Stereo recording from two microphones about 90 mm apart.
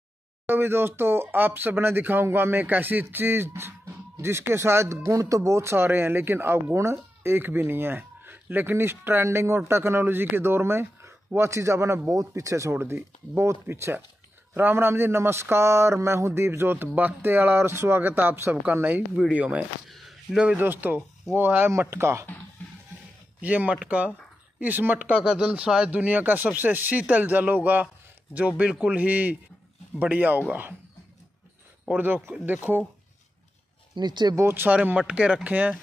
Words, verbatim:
तो भी दोस्तों आप सबने दिखाऊंगा मैं एक ऐसी चीज़ जिसके शायद गुण तो बहुत सारे हैं लेकिन अवगुण एक भी नहीं है, लेकिन इस ट्रेंडिंग और टेक्नोलॉजी के दौर में वह चीज़ आपने बहुत पीछे छोड़ दी, बहुत पीछे। राम राम जी, नमस्कार, मैं हूं दीपजोत बातें वाला और स्वागत है आप सबका नई वीडियो में। लो भी दोस्तों, वो है मटका। ये मटका, इस मटका का जल शायद दुनिया का सबसे शीतल जल होगा, जो बिल्कुल ही बढ़िया होगा। और जो देखो नीचे बहुत सारे मटके रखे हैं।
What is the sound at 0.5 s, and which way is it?
Speech, 25° right (ahead or behind).